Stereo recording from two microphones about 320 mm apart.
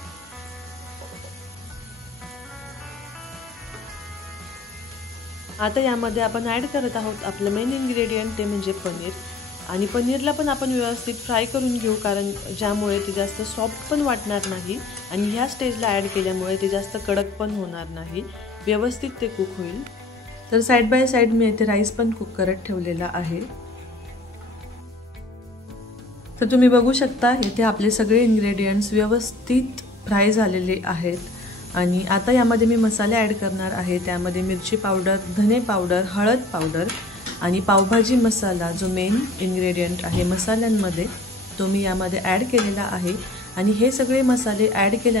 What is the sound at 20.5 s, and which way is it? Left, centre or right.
Speech, centre.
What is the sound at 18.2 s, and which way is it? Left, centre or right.
Speech, centre.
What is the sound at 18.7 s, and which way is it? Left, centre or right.
Speech, centre.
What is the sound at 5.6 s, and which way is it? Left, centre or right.
Speech, centre.